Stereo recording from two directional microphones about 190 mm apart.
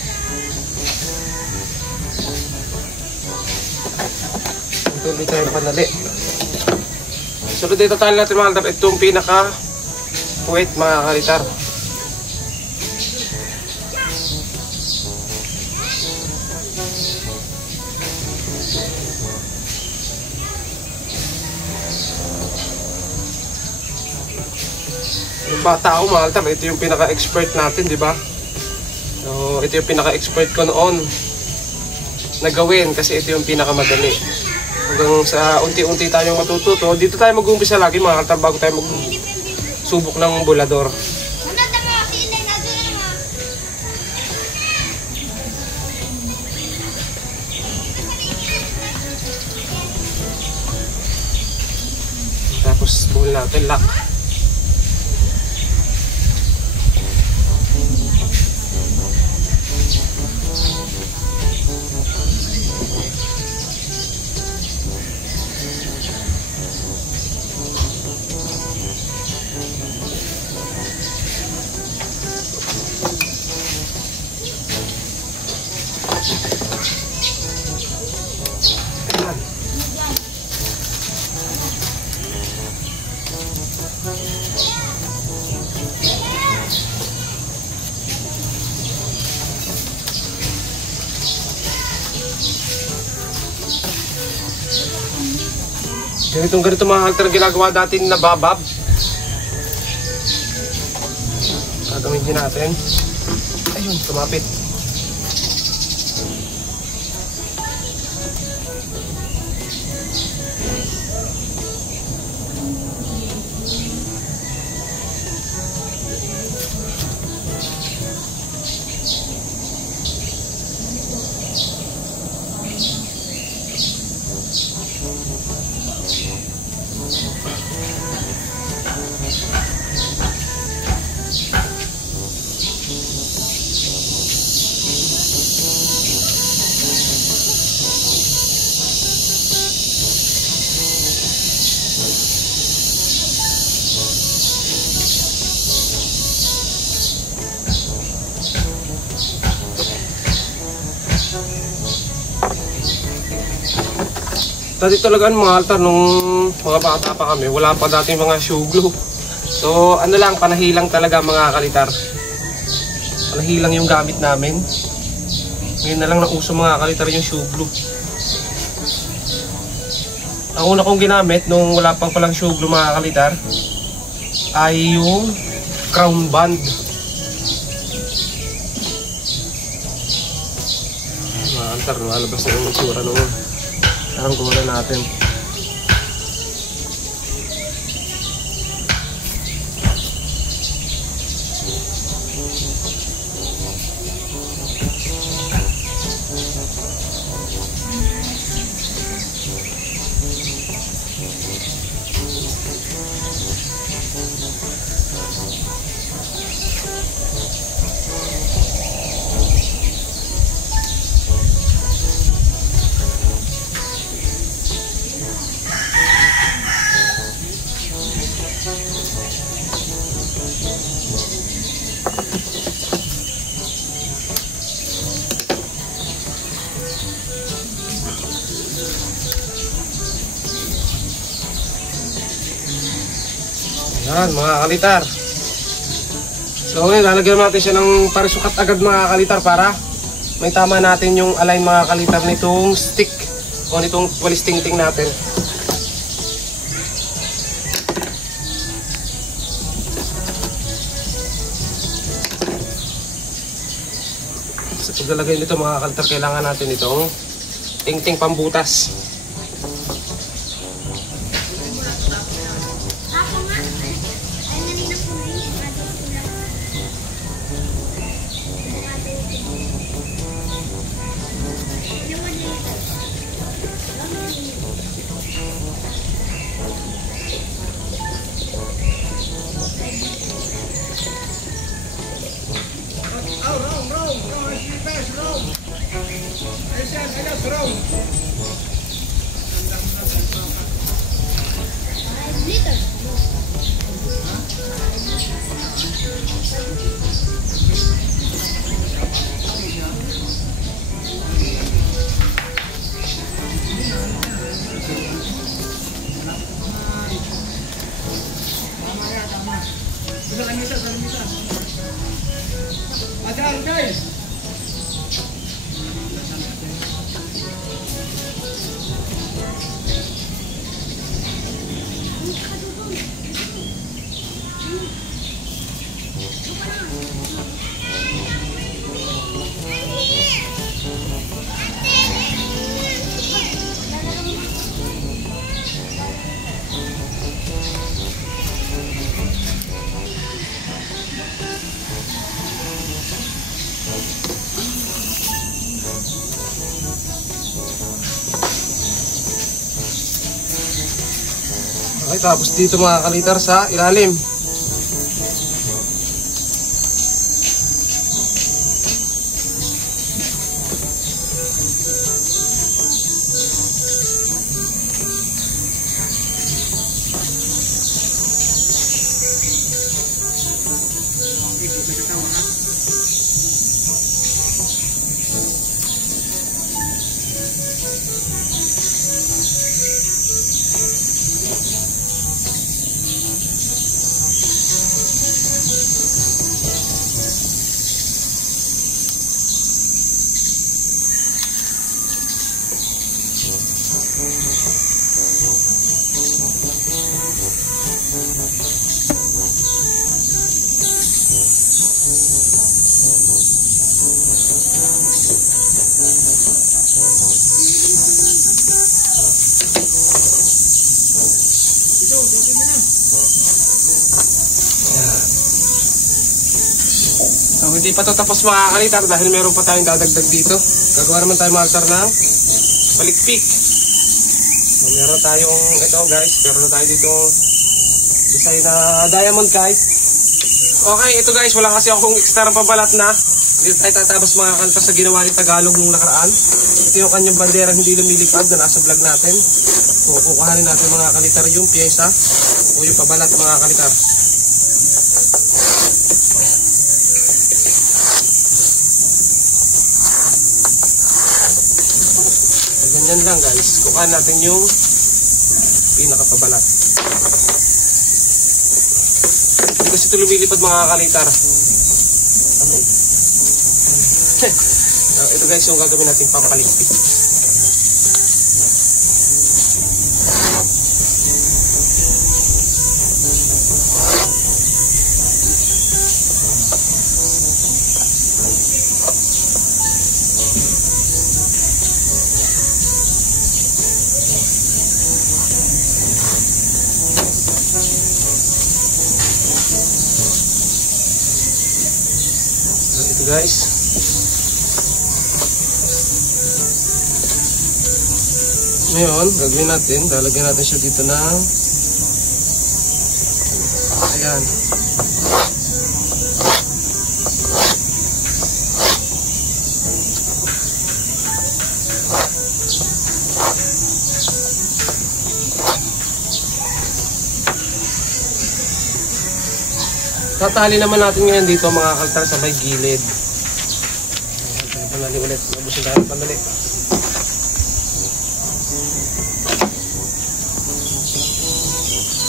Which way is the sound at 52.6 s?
5° left (ahead or behind).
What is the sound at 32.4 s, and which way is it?
Speech, 5° left (ahead or behind).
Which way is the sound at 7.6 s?
Centre (ahead or behind).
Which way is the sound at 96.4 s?
5° left (ahead or behind).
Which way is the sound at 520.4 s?
Centre (ahead or behind).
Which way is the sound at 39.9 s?
5° left (ahead or behind).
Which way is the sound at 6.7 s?
5° left (ahead or behind).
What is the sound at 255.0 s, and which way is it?
Speech, centre (ahead or behind).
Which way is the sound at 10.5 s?
Centre (ahead or behind).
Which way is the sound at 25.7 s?
Centre (ahead or behind).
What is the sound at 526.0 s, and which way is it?
Speech, 10° left (ahead or behind).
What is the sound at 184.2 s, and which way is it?
Speech, 5° left (ahead or behind).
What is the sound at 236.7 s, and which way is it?
Speech, 5° left (ahead or behind).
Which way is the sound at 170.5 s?
5° left (ahead or behind).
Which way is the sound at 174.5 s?
Centre (ahead or behind).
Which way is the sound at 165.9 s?
Centre (ahead or behind).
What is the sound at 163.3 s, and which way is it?
Speech, centre (ahead or behind).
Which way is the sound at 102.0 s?
5° left (ahead or behind).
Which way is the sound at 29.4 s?
5° left (ahead or behind).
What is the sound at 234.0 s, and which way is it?
Speech, centre (ahead or behind).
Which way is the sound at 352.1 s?
5° left (ahead or behind).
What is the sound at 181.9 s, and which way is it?
Speech, centre (ahead or behind).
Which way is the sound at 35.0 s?
Centre (ahead or behind).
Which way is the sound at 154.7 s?
5° left (ahead or behind).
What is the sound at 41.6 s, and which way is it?
Children playing, 45° left (ahead or behind).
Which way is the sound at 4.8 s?
5° left (ahead or behind).